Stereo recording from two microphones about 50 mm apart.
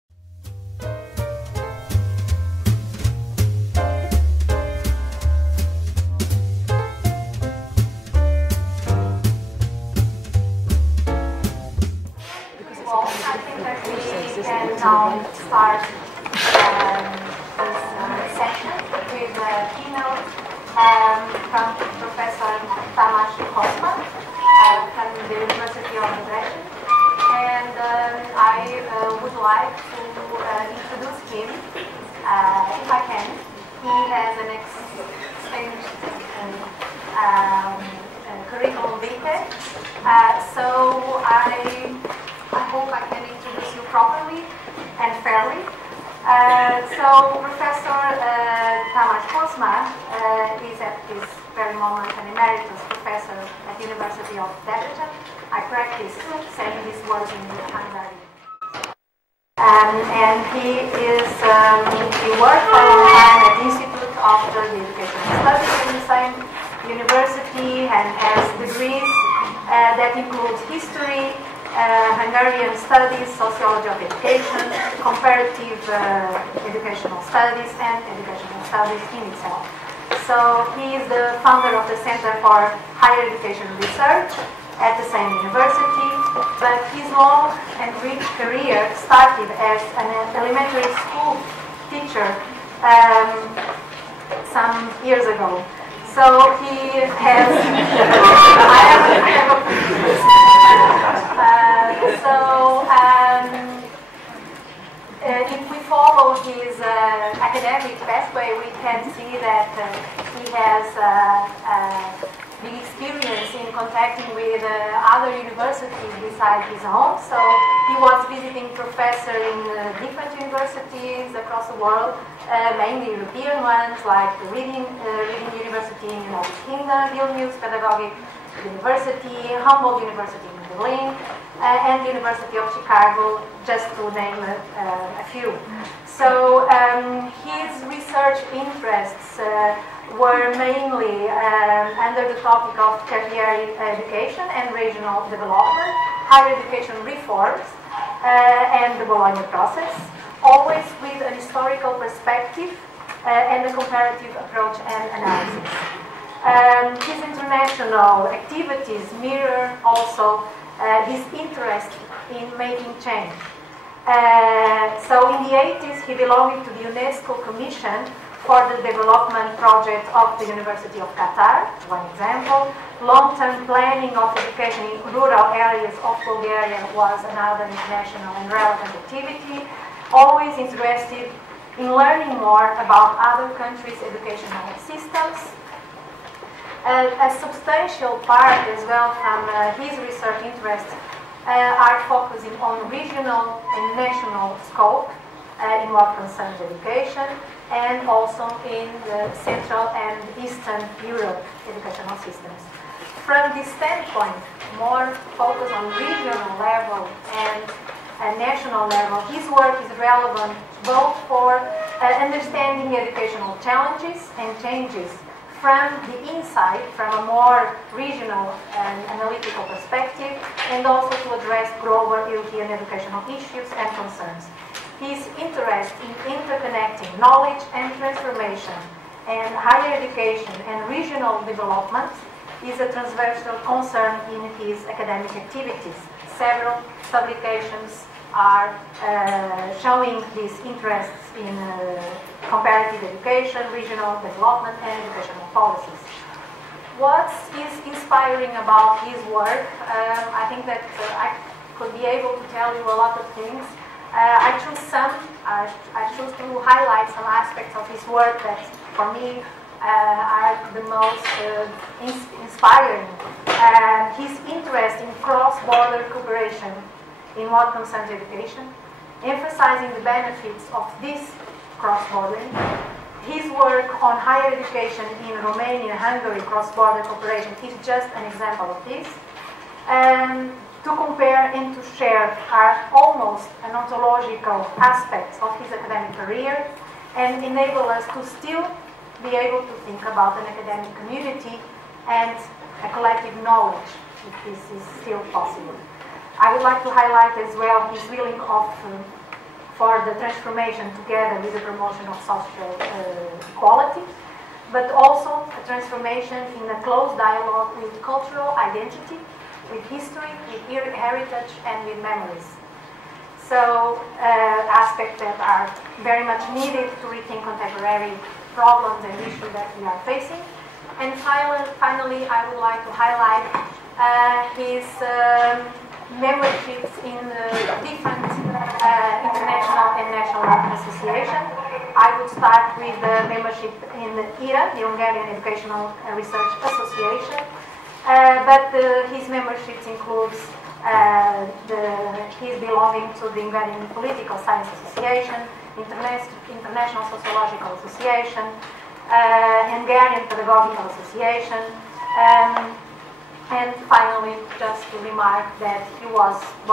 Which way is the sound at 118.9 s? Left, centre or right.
Centre.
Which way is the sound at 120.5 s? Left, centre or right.
Right.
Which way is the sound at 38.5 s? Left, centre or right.
Centre.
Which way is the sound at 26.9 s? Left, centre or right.
Centre.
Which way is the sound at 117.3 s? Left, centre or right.
Left.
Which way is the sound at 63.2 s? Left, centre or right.
Centre.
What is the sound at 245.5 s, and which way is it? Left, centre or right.
A woman's voice, centre.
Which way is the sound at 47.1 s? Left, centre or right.
Centre.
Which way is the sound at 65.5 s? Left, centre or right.
Left.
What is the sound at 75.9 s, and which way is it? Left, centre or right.
A woman's voice, right.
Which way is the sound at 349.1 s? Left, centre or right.
Centre.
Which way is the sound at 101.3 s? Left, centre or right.
Centre.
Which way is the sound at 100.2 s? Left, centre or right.
Left.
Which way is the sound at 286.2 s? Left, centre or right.
Centre.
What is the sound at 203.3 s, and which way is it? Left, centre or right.
Speech, centre.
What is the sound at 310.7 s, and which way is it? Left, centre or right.
A woman's voice, centre.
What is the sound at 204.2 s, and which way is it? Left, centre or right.
Speech, right.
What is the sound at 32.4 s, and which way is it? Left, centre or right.
Clip-clop, centre.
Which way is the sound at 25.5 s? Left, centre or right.
Right.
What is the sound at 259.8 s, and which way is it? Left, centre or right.
A woman's voice, centre.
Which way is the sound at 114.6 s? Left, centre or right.
Centre.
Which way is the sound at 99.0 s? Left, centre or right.
Centre.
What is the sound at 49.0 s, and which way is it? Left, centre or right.
A woman's voice, centre.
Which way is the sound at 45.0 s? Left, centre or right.
Centre.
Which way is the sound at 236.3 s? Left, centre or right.
Centre.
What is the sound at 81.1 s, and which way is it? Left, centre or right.
A woman's voice, centre.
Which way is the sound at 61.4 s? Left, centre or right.
Right.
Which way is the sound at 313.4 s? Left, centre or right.
Centre.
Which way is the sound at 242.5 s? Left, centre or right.
Centre.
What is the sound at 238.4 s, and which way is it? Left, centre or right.
A woman's voice, centre.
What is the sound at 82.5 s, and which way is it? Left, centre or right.
A woman's voice, centre.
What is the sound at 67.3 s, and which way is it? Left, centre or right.
A woman's voice, centre.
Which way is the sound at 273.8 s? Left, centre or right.
Centre.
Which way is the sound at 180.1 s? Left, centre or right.
Centre.